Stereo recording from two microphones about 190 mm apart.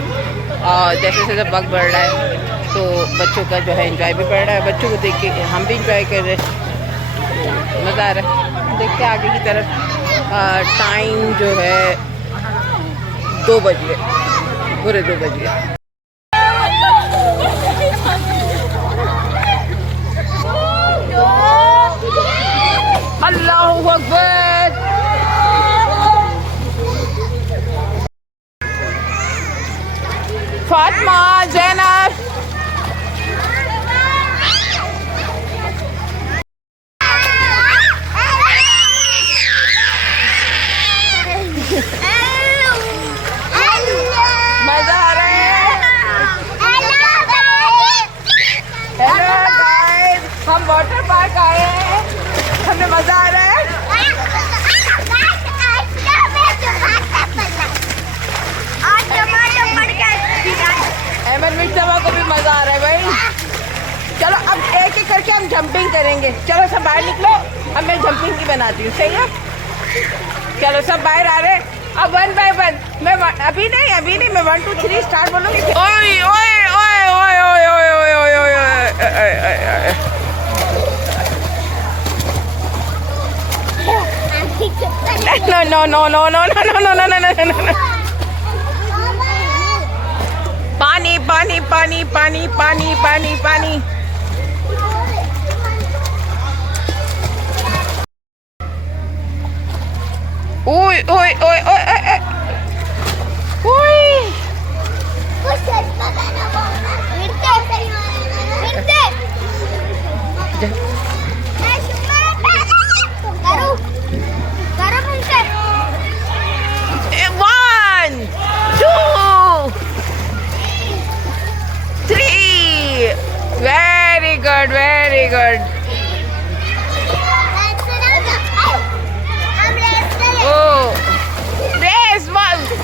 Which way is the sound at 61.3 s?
20° right (ahead or behind).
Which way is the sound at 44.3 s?
10° left (ahead or behind).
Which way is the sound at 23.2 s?
15° right (ahead or behind).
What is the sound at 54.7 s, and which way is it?
Children playing, 10° right (ahead or behind).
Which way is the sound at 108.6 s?
Centre (ahead or behind).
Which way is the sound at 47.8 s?
5° left (ahead or behind).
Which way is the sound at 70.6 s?
10° right (ahead or behind).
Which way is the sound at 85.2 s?
5° left (ahead or behind).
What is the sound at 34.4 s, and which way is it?
Cat, centre (ahead or behind).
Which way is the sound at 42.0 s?
5° left (ahead or behind).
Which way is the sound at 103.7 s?
5° right (ahead or behind).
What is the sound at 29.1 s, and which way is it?
Music, 55° left (ahead or behind).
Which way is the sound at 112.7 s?
25° left (ahead or behind).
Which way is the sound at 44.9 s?
15° right (ahead or behind).